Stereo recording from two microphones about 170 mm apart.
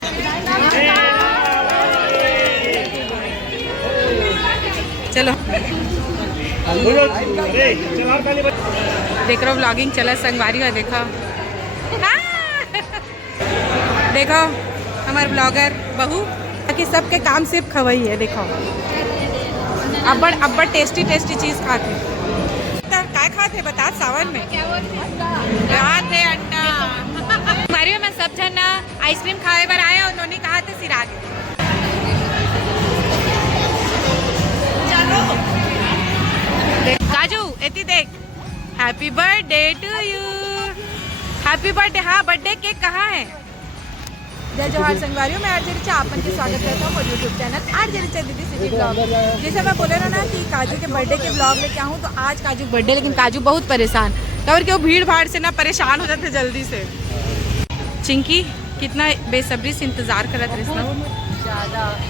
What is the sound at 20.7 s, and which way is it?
Speech, centre (ahead or behind).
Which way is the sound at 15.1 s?
20° right (ahead or behind).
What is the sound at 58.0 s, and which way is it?
Speech, centre (ahead or behind).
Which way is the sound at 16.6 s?
15° left (ahead or behind).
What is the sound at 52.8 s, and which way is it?
Speech, 25° right (ahead or behind).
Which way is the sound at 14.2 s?
10° right (ahead or behind).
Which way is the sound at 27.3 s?
5° left (ahead or behind).